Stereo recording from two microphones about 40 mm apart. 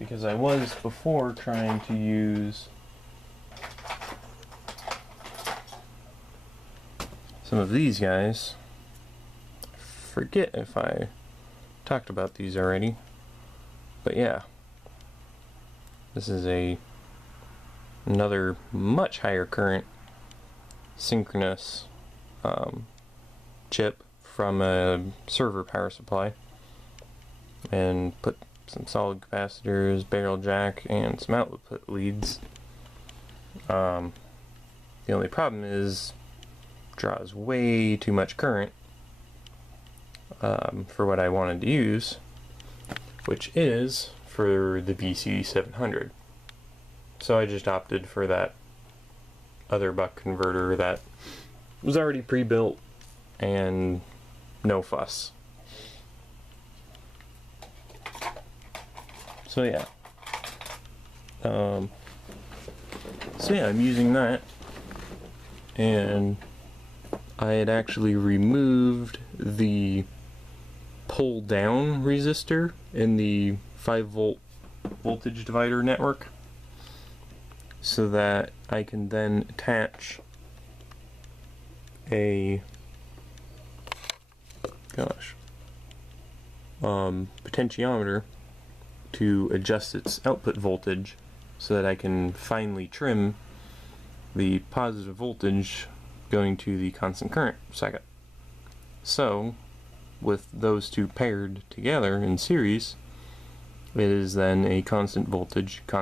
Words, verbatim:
because I was before trying to use some of these guys. Forget if I talked about these already, but yeah, this is a another much higher current synchronous um, chip from a server power supply, and put some solid capacitors, barrel jack, and some output leads. Um, the only problem is draws way too much current um, for what I wanted to use, which is for the B C seven hundred. So I just opted for that other buck converter that was already pre-built and no fuss. So yeah. Um, so yeah, I'm using that, and I had actually removed the pull down resistor in the five volt voltage divider network so that I can then attach a gosh um, potentiometer to adjust its output voltage so that I can finely trim the positive voltage going to the constant current second. So with those two paired together in series, it is then a constant voltage, constant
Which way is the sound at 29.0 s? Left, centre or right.
Left.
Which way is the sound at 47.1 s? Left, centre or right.
Centre.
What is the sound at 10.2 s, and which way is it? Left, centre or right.
Speech, centre.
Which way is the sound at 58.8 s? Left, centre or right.
Centre.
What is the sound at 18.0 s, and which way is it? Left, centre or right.
Speech, left.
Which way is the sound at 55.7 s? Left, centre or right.
Centre.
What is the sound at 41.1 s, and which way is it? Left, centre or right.
Speech, centre.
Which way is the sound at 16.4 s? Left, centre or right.
Left.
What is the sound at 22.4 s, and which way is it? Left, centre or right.
Speech, left.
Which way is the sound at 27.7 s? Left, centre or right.
Centre.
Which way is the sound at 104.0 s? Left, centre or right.
Centre.